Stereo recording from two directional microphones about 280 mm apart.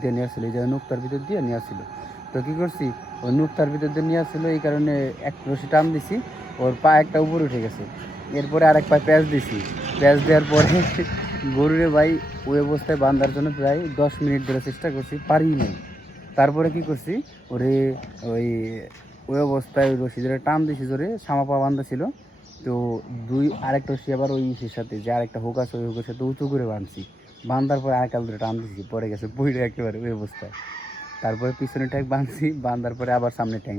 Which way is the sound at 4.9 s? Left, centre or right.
Centre.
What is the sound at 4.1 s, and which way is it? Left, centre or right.
Speech, centre.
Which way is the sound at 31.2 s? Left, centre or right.
Centre.